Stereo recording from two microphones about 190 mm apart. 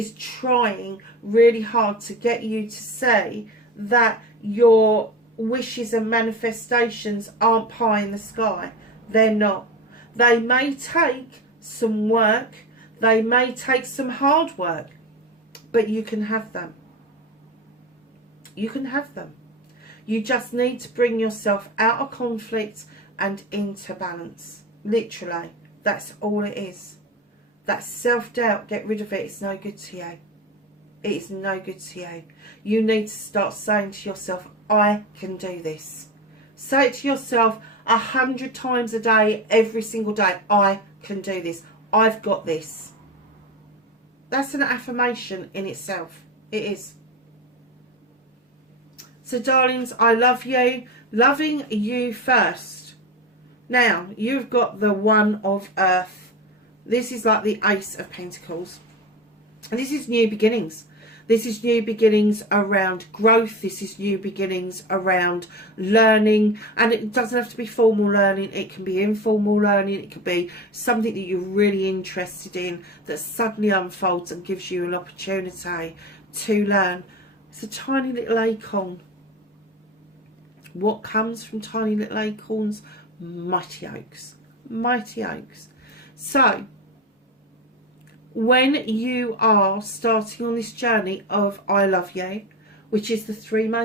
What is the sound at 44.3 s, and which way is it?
A woman's voice, 50° left (ahead or behind).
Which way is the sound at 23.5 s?
50° left (ahead or behind).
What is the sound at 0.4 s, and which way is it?
A woman's voice, 50° left (ahead or behind).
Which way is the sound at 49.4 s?
55° left (ahead or behind).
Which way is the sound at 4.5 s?
50° left (ahead or behind).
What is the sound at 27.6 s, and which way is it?
A woman's voice, 50° left (ahead or behind).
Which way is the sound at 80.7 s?
55° left (ahead or behind).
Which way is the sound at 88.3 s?
55° left (ahead or behind).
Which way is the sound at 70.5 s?
55° left (ahead or behind).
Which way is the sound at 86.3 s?
55° left (ahead or behind).